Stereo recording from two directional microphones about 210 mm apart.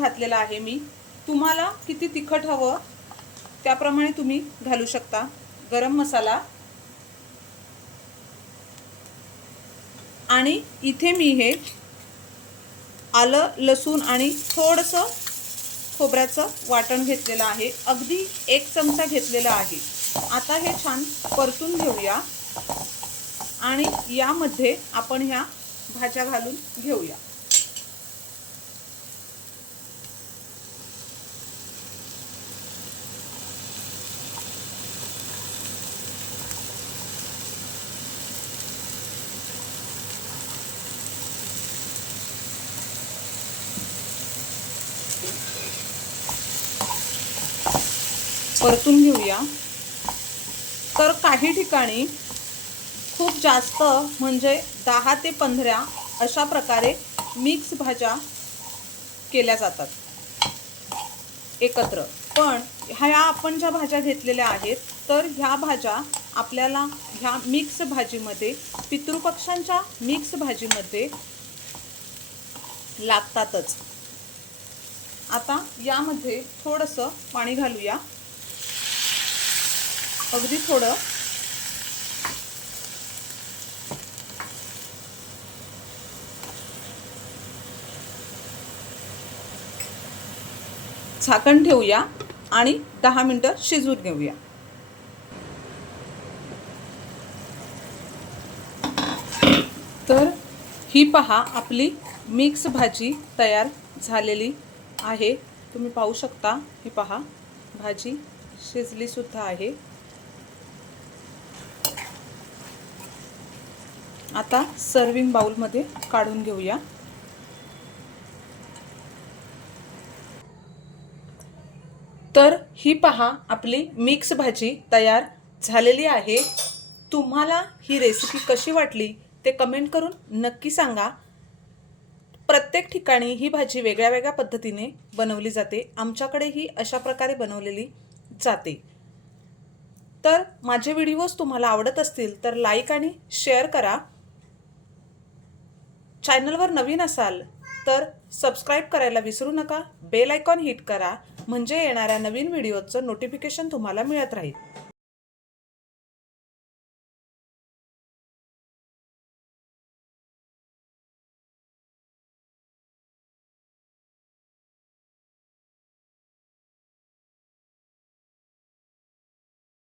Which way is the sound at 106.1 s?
25° left (ahead or behind).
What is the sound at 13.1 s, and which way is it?
A woman's voice, 30° left (ahead or behind).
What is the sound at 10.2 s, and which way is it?
A woman's voice, 30° left (ahead or behind).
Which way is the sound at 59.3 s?
35° left (ahead or behind).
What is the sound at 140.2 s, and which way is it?
A woman's voice, 25° left (ahead or behind).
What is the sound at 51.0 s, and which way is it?
Sizzle, 30° left (ahead or behind).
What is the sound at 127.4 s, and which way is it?
A woman's voice, 25° left (ahead or behind).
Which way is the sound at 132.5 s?
25° left (ahead or behind).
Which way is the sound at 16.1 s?
35° left (ahead or behind).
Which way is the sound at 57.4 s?
30° left (ahead or behind).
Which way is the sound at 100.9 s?
30° left (ahead or behind).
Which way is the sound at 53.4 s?
30° left (ahead or behind).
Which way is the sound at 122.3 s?
25° left (ahead or behind).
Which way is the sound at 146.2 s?
25° left (ahead or behind).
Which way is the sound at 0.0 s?
30° left (ahead or behind).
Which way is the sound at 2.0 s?
30° left (ahead or behind).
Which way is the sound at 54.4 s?
30° left (ahead or behind).